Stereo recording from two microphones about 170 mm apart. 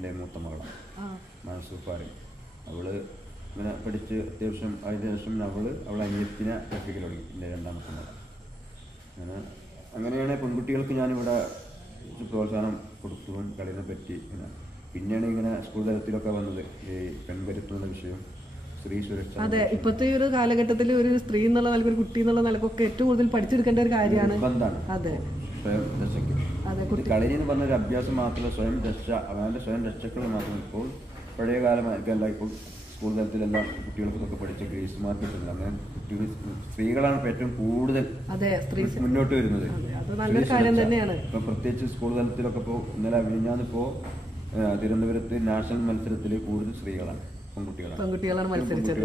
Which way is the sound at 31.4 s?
5° right (ahead or behind).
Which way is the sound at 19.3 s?
25° right (ahead or behind).